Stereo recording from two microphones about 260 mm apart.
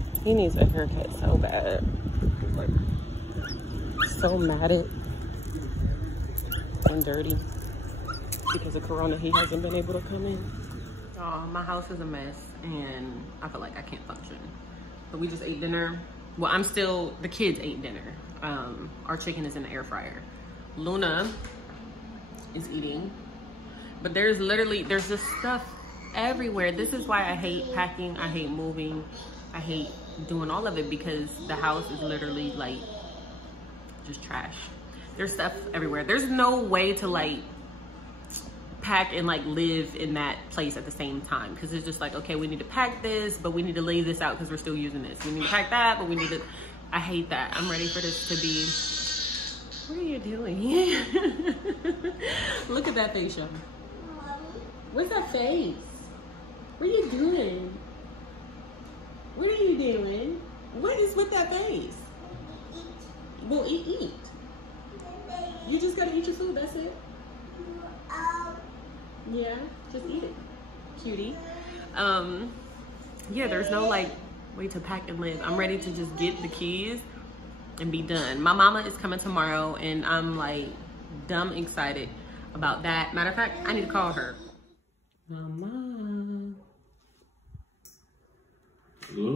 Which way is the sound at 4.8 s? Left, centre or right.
Left.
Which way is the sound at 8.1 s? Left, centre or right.
Centre.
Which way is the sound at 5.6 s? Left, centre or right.
Left.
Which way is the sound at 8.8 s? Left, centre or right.
Left.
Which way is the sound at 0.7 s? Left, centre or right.
Centre.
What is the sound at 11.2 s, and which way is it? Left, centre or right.
A man's voice, centre.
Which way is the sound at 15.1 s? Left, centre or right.
Centre.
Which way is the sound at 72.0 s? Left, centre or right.
Centre.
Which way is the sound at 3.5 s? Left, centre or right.
Left.